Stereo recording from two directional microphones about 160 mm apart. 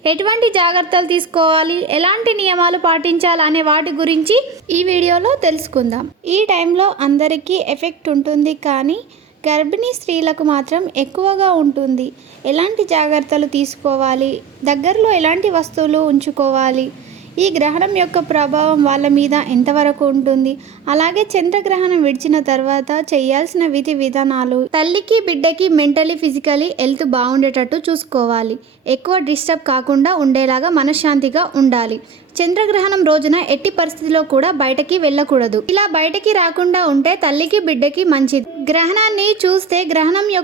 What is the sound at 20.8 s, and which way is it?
A woman's voice, 45° right (ahead or behind).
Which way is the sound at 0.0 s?
30° right (ahead or behind).